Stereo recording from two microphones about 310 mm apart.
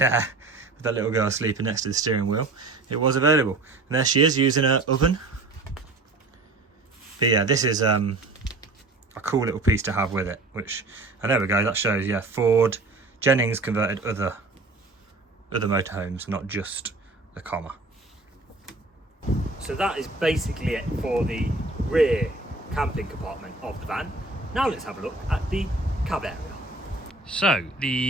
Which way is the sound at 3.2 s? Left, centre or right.
Centre.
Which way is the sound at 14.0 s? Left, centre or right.
Centre.